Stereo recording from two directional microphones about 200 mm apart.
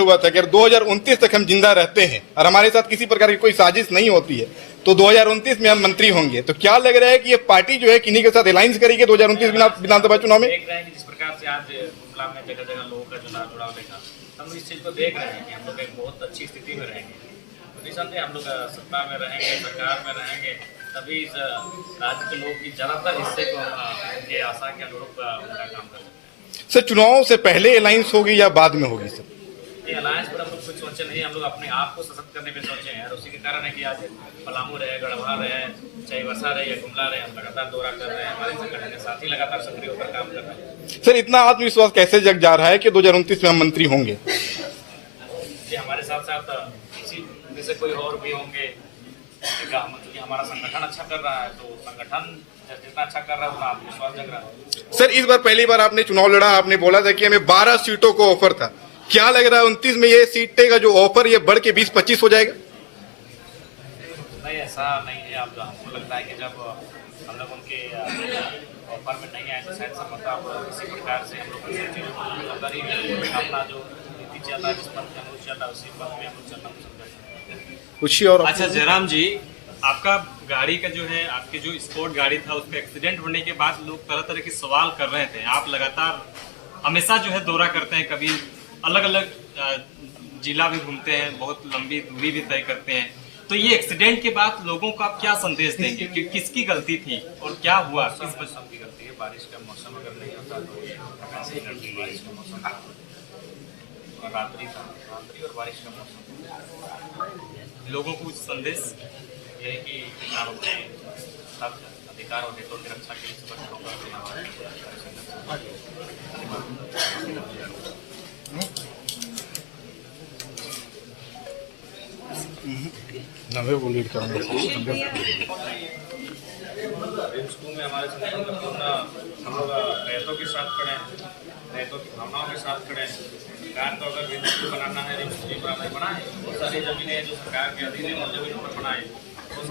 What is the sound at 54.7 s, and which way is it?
A man's voice, 35° left (ahead or behind).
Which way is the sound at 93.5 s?
20° right (ahead or behind).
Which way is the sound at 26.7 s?
55° left (ahead or behind).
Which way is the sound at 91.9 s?
15° right (ahead or behind).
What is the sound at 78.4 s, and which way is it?
A man's voice, 10° right (ahead or behind).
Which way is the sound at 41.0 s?
55° left (ahead or behind).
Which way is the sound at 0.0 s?
45° left (ahead or behind).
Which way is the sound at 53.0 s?
Centre (ahead or behind).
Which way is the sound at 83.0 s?
20° right (ahead or behind).